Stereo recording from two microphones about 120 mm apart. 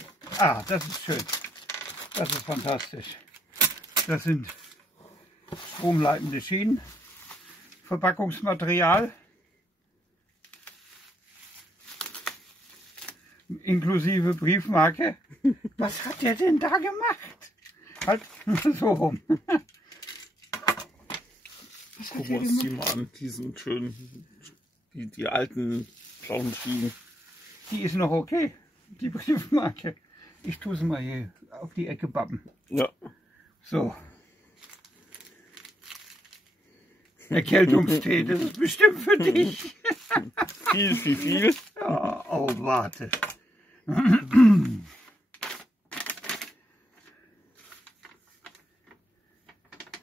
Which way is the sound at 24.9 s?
10° left (ahead or behind).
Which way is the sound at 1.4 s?
20° left (ahead or behind).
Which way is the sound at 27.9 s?
20° left (ahead or behind).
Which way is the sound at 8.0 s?
15° left (ahead or behind).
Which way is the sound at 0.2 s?
30° left (ahead or behind).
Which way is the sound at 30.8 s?
10° right (ahead or behind).